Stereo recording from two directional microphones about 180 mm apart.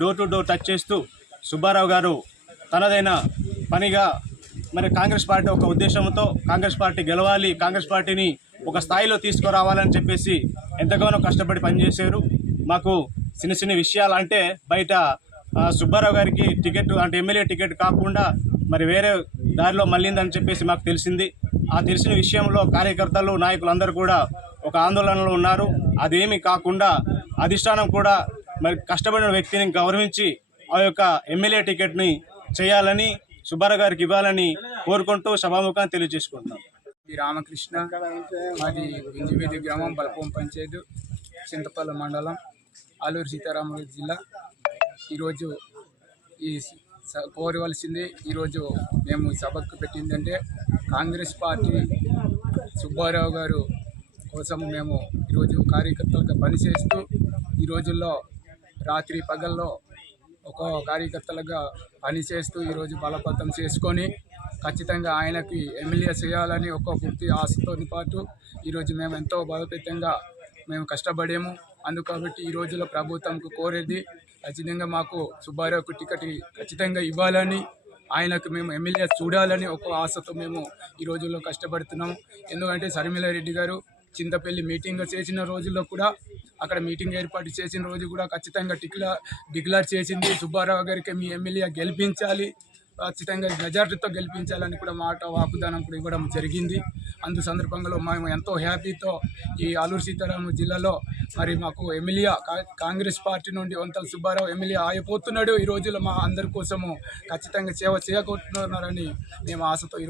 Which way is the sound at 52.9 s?
10° right (ahead or behind).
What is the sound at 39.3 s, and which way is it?
A man's voice, 10° right (ahead or behind).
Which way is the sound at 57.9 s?
5° right (ahead or behind).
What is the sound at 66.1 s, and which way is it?
A man's voice, 10° right (ahead or behind).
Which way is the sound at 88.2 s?
10° right (ahead or behind).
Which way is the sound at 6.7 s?
5° right (ahead or behind).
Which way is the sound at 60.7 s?
10° right (ahead or behind).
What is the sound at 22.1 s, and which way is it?
A man's voice, 10° right (ahead or behind).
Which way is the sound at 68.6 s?
10° right (ahead or behind).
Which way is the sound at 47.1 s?
10° right (ahead or behind).